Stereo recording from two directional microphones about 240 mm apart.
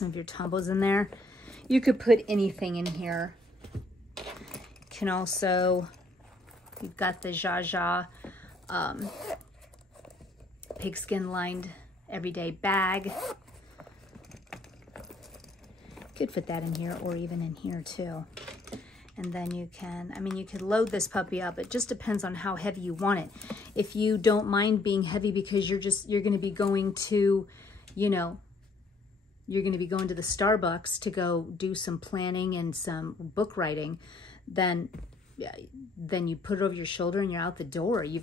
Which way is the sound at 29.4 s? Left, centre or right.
Centre.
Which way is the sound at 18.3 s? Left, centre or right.
Centre.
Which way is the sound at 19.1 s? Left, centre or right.
Centre.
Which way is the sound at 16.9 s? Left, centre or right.
Centre.